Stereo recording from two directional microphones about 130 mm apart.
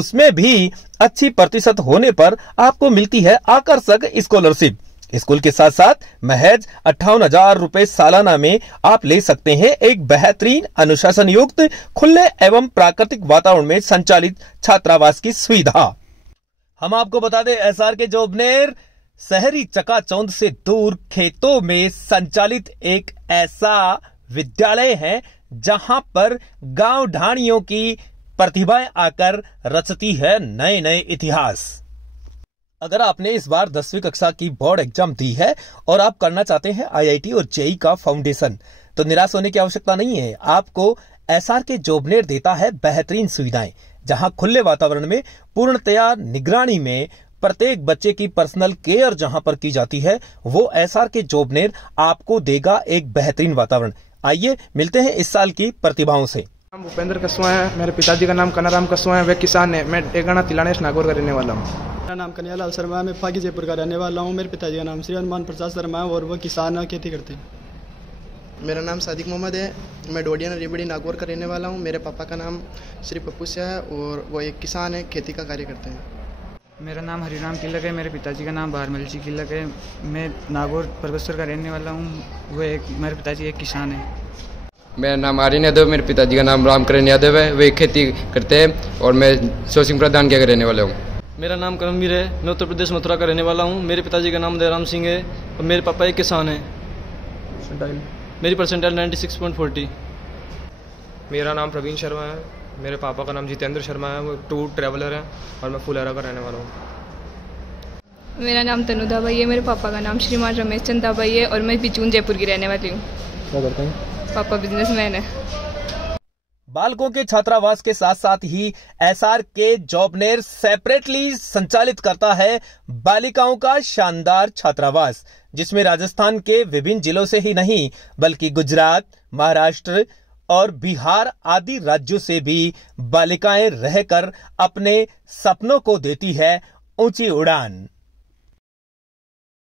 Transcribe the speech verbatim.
उसमें भी अच्छी प्रतिशत होने पर आपको मिलती है आकर्षक स्कॉलरशिप। स्कूल के साथ साथ महज अट्ठावन हजार रुपए सालाना में आप ले सकते हैं एक बेहतरीन अनुशासन युक्त खुले एवं प्राकृतिक वातावरण में संचालित छात्रावास की सुविधा। हम आपको बता दें, एसआर के जोबनेर शहरी चकाचौंध से दूर खेतों में संचालित एक ऐसा विद्यालय है जहां पर गांव ढाणियों की प्रतिभाएं आकर रचती है नए नए इतिहास। अगर आपने इस बार दसवीं कक्षा की बोर्ड एग्जाम दी है और आप करना चाहते हैं आईआईटी और जेईई का फाउंडेशन, तो निराश होने की आवश्यकता नहीं है। आपको एसआर के जोबनेर देता है बेहतरीन सुविधाएं, जहां खुले वातावरण में पूर्णतया निगरानी में प्रत्येक बच्चे की पर्सनल केयर जहां पर की जाती है, वो एसआर के जोबनेर आपको देगा एक बेहतरीन वातावरण। आइए मिलते हैं इस साल की प्रतिभाओं से। नाम भूपेंद्र कसवा है, मेरे पिताजी का नाम कनाराम कसवा है, वे किसान है। मैं डेगाना तिलानेश नागौर का रहने वाला हूँ। मेरा नाम कन्हैयालाल शर्मा है, मैं फागी जयपुर का रहने वाला हूँ। मेरे पिताजी का नाम श्री हनुमान प्रसाद शर्मा है और वो किसान है, खेती करते हैं। मेरा नाम सादिक मोहम्मद है, मैं डोडियाना रेबड़ी नागौर का रहने वाला हूँ। मेरे पापा का नाम श्री पप्पूसिया है और वो एक किसान है, खेती का कार्य करते हैं। मेरा नाम हरिराम किलक है, मेरे पिताजी का नाम बारमलजी किलक है। मैं नागौर परबतसर का रहने वाला हूँ। वो एक मेरे पिताजी एक किसान है। मेरा नाम आर्यन यादव, मेरे पिताजी का नाम रामकरण यादव है, वे खेती करते हैं और मैं सोसिंग प्रधान के रहने वाला हूँ। मेरा नाम करमवीर है, मैं उत्तर प्रदेश मथुरा का रहने वाला हूँ। मेरे पिताजी का नाम दयाराम सिंह है और मेरे पापा एक किसान हैं। मेरी percentile ninety six point forty. मेरा नाम प्रवीण शर्मा है, मेरे पापा का नाम जितेंद्र शर्मा है, वो टूर ट्रैवलर है और मैं फुलेरा का रहने वाला हूँ। मेरा नाम तनुदा भाई है, मेरे पापा का नाम श्रीमान रमेश चंदा भाई है और मैं बिचून जयपुर की रहने वाली हूँ। क्या करते हैं? पापा बिजनेसमैन है। बालकों के छात्रावास के साथ साथ ही एसआर के जोबनेर सेपरेटली संचालित करता है बालिकाओं का शानदार छात्रावास, जिसमें राजस्थान के विभिन्न जिलों से ही नहीं बल्कि गुजरात, महाराष्ट्र और बिहार आदि राज्यों से भी बालिकाएं रहकर अपने सपनों को देती है ऊंची उड़ान।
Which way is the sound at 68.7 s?
5° left (ahead or behind).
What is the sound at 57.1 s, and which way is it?
A man's voice, 10° left (ahead or behind).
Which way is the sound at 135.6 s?
25° right (ahead or behind).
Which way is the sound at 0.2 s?
25° right (ahead or behind).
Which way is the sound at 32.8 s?
25° right (ahead or behind).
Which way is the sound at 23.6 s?
15° right (ahead or behind).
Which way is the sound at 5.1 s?
30° right (ahead or behind).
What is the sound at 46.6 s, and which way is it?
Speech, 20° right (ahead or behind).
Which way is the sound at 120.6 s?
25° right (ahead or behind).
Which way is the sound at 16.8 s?
20° right (ahead or behind).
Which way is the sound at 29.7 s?
15° right (ahead or behind).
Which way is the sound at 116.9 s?
25° right (ahead or behind).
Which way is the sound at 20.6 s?
15° right (ahead or behind).